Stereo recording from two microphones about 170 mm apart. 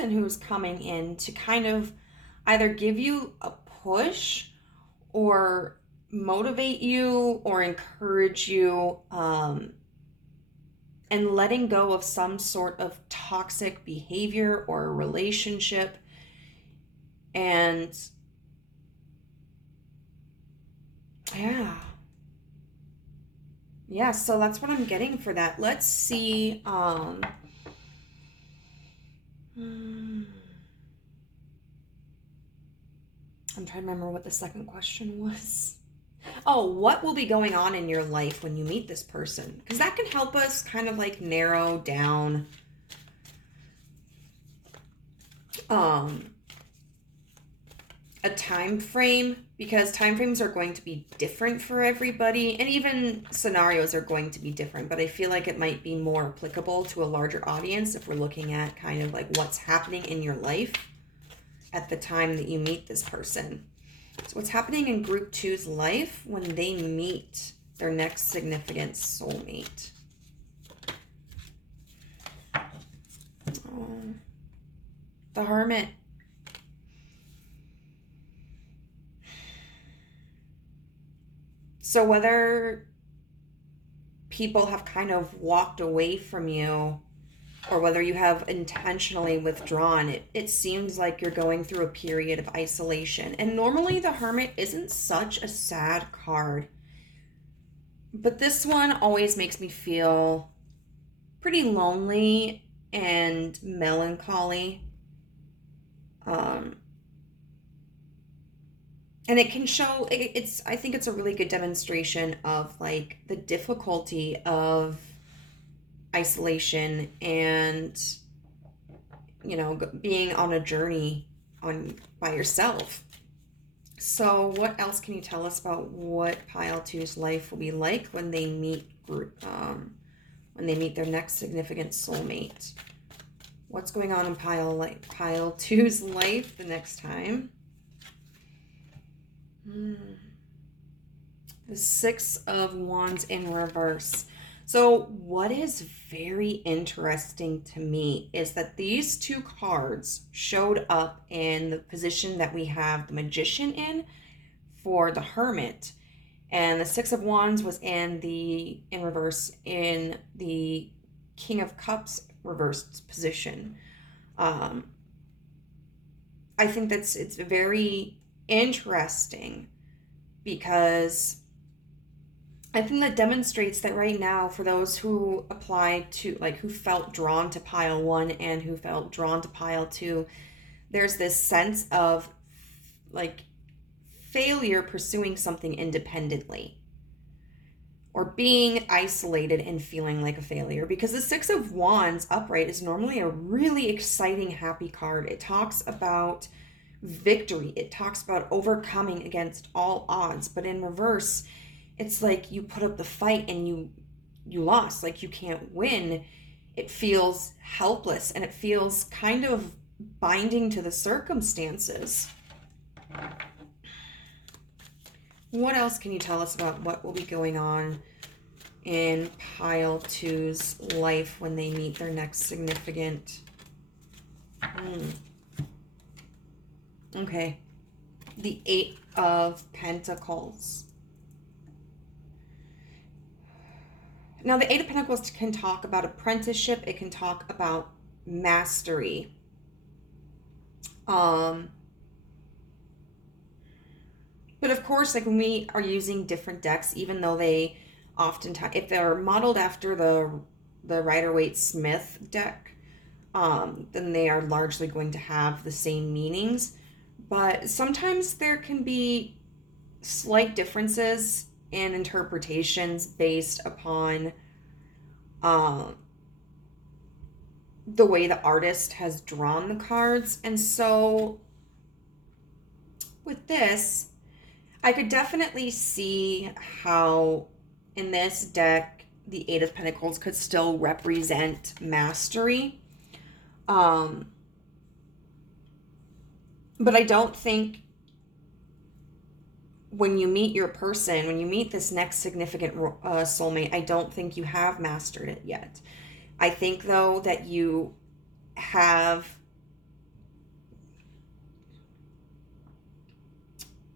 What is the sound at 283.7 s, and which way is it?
A woman's voice, 35° right (ahead or behind).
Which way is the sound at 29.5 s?
30° right (ahead or behind).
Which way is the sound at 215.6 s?
50° right (ahead or behind).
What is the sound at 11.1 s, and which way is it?
Speech, 40° right (ahead or behind).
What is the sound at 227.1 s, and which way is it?
Speech, 50° right (ahead or behind).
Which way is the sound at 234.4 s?
45° right (ahead or behind).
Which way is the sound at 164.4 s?
45° right (ahead or behind).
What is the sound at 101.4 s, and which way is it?
A woman's voice, 55° right (ahead or behind).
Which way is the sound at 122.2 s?
55° right (ahead or behind).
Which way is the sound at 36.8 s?
45° right (ahead or behind).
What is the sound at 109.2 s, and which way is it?
A woman's voice, 50° right (ahead or behind).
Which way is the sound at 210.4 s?
45° right (ahead or behind).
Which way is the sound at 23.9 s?
45° right (ahead or behind).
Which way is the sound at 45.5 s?
55° right (ahead or behind).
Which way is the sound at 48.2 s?
55° right (ahead or behind).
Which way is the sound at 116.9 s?
50° right (ahead or behind).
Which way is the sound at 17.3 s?
45° right (ahead or behind).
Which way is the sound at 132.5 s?
30° right (ahead or behind).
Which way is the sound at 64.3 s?
50° right (ahead or behind).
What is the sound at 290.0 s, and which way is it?
A woman's voice, 30° right (ahead or behind).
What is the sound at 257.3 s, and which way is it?
Speech, 45° right (ahead or behind).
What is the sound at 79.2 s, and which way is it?
Gasp, 45° right (ahead or behind).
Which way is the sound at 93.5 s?
45° right (ahead or behind).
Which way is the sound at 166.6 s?
45° right (ahead or behind).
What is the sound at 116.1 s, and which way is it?
A woman's voice, 55° right (ahead or behind).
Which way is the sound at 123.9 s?
55° right (ahead or behind).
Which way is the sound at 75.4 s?
55° right (ahead or behind).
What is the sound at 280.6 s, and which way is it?
Speech, 50° right (ahead or behind).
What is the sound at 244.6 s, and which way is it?
A woman's voice, 45° right (ahead or behind).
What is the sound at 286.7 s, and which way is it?
A woman's voice, 30° right (ahead or behind).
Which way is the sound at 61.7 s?
55° right (ahead or behind).